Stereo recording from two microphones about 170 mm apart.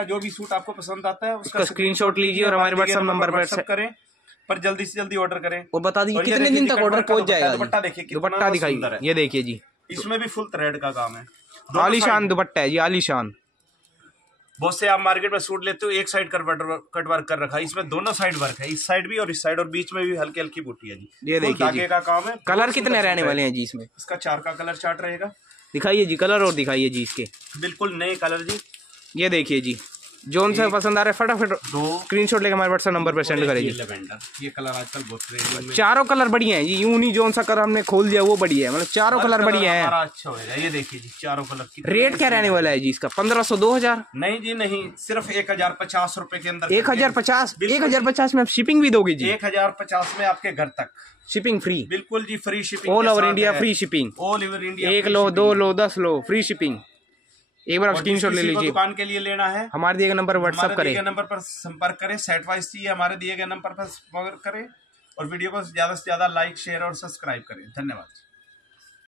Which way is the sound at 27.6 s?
Centre (ahead or behind).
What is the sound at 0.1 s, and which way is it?
Speech, 5° right (ahead or behind).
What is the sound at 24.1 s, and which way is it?
Speech, centre (ahead or behind).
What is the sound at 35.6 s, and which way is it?
Speech, 10° right (ahead or behind).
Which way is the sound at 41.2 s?
10° right (ahead or behind).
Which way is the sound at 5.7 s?
15° right (ahead or behind).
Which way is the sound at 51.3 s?
15° right (ahead or behind).